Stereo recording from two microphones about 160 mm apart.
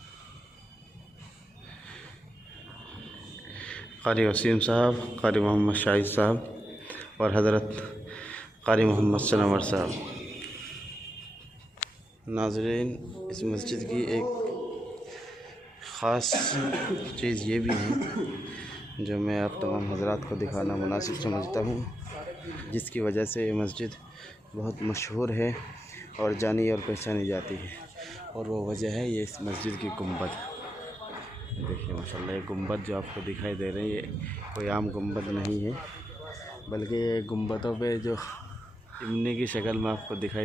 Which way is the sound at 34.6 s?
5° right (ahead or behind).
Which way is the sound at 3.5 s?
5° left (ahead or behind).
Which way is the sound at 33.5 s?
5° left (ahead or behind).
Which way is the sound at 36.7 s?
25° left (ahead or behind).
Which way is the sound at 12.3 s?
Centre (ahead or behind).